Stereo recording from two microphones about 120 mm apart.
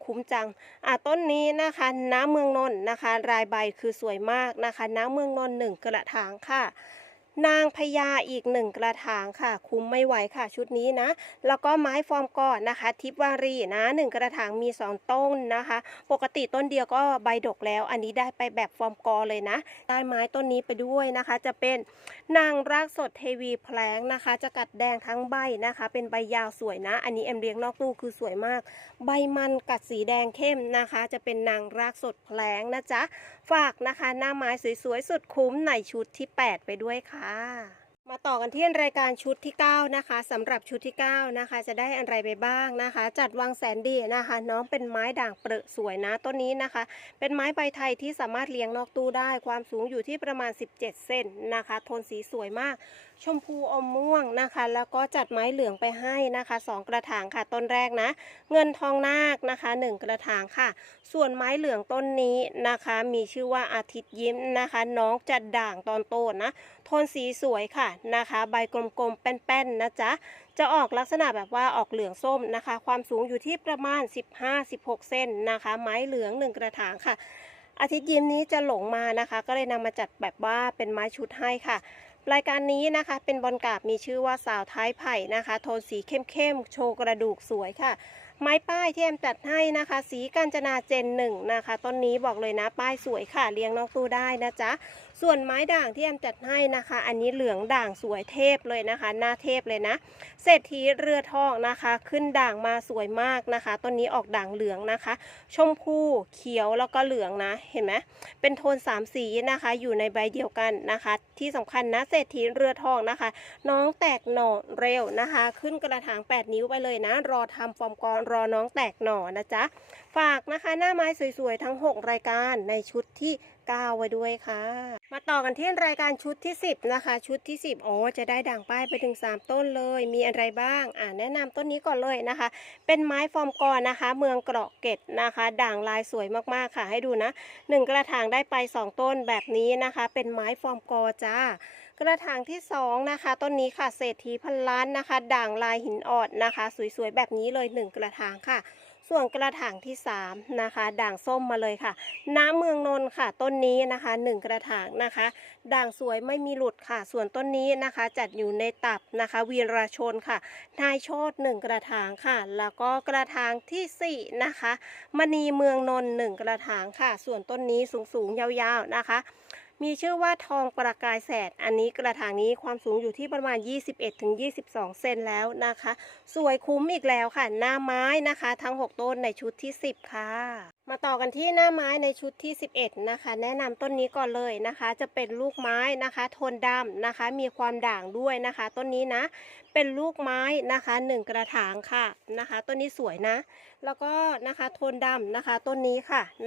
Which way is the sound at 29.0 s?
50° left (ahead or behind).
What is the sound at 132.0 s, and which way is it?
Speech, 10° left (ahead or behind).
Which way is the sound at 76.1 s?
40° right (ahead or behind).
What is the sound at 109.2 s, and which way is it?
A woman's voice, centre (ahead or behind).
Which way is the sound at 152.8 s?
10° left (ahead or behind).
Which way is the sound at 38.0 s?
30° right (ahead or behind).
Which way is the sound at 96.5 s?
35° left (ahead or behind).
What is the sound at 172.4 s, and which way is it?
Speech, 10° left (ahead or behind).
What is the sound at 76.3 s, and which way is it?
Speech, 65° right (ahead or behind).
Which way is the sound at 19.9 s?
50° left (ahead or behind).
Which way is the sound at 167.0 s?
55° right (ahead or behind).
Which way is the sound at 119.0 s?
15° right (ahead or behind).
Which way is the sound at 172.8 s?
25° left (ahead or behind).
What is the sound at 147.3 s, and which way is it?
A woman's voice, 45° left (ahead or behind).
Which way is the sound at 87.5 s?
25° left (ahead or behind).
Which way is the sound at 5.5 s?
60° right (ahead or behind).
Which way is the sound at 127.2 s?
90° left.